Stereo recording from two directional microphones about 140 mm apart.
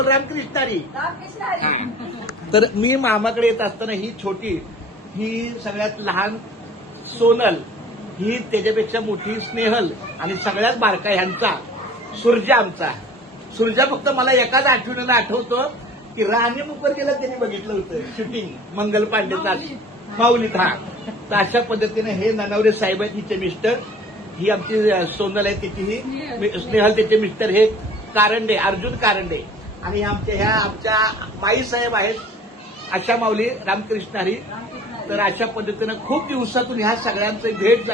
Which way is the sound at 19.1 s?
15° right (ahead or behind).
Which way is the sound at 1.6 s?
55° left (ahead or behind).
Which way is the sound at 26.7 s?
15° right (ahead or behind).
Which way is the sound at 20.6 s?
15° right (ahead or behind).